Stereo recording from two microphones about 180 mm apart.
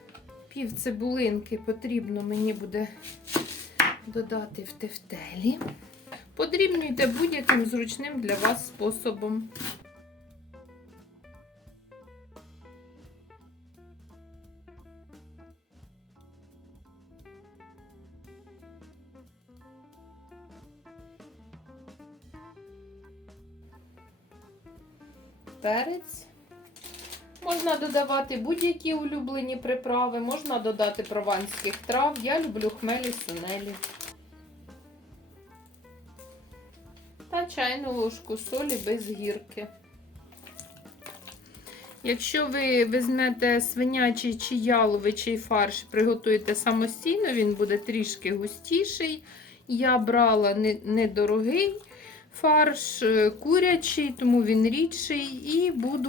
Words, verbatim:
Пів цибулинки потрібно мені буде додати в тефтелі. Подрібнюйте будь-яким зручним для вас способом. Перець. Можна додавати будь-які улюблені приправи, можна додати прованських трав. Я люблю хмелі сунелі. Та чайну ложку солі без гірки. Якщо ви візьмете свинячий чи яловичий фарш, приготуєте самостійно, він буде трішки густіший. Я брала недорогий фарш, курячий, тому він рідший, і буду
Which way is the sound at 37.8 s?
15° left (ahead or behind).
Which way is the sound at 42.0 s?
55° left (ahead or behind).